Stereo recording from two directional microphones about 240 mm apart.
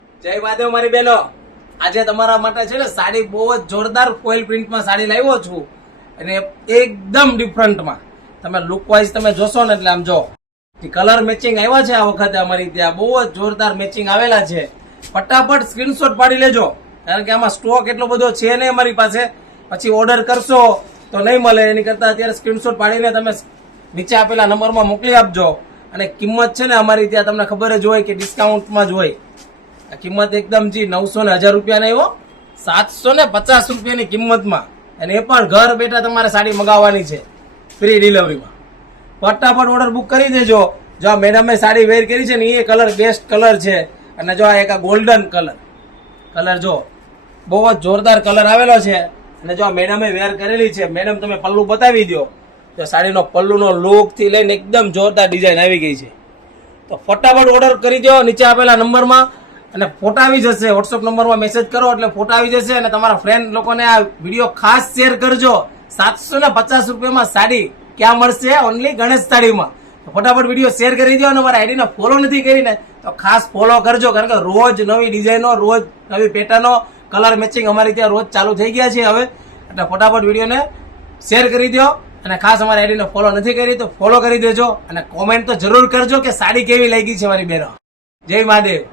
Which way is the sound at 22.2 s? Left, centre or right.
Centre.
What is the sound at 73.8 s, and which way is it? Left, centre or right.
A man's voice, centre.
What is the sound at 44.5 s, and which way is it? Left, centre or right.
A man's voice, centre.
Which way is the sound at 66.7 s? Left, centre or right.
Centre.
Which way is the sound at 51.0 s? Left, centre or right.
Centre.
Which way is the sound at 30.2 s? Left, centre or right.
Centre.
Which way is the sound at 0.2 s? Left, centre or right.
Centre.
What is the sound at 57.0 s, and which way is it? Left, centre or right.
A man's voice, right.